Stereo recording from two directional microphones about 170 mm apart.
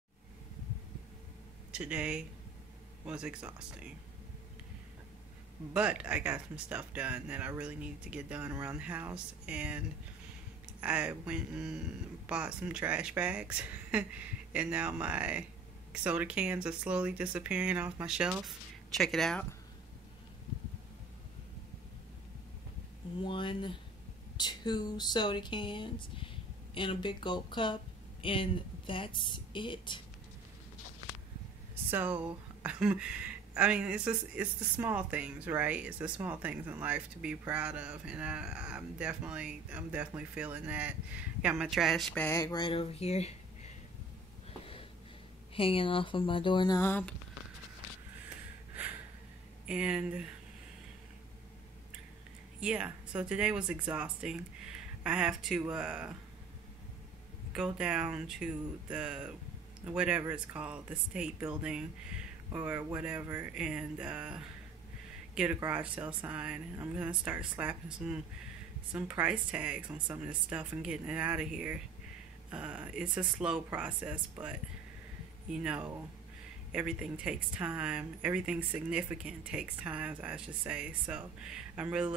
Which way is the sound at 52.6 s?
5° right (ahead or behind).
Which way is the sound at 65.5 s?
10° right (ahead or behind).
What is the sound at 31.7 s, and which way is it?
Speech, 10° right (ahead or behind).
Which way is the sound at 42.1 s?
15° left (ahead or behind).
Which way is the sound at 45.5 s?
30° left (ahead or behind).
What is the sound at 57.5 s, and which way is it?
Speech, 5° right (ahead or behind).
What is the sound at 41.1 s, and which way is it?
Speech, 5° right (ahead or behind).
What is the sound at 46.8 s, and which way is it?
Speech, 10° left (ahead or behind).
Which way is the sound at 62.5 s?
10° right (ahead or behind).